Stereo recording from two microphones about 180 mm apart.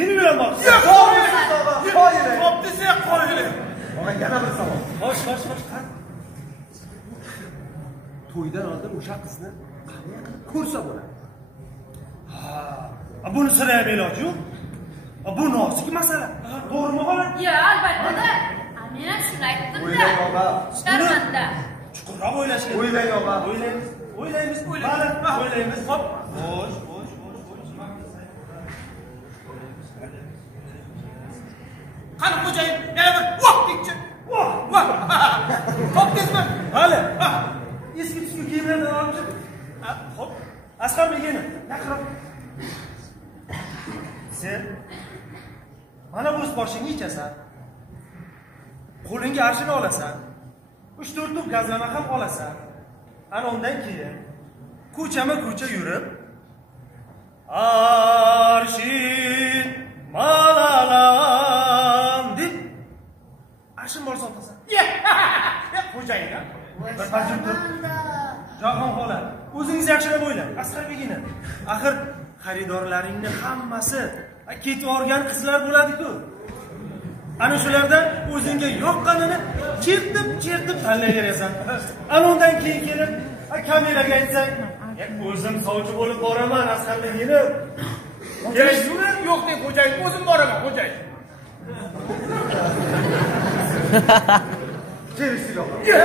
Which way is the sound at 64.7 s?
15° left (ahead or behind).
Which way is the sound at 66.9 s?
15° right (ahead or behind).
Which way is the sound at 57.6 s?
5° right (ahead or behind).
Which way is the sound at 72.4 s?
5° right (ahead or behind).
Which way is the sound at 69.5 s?
Centre (ahead or behind).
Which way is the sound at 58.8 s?
10° right (ahead or behind).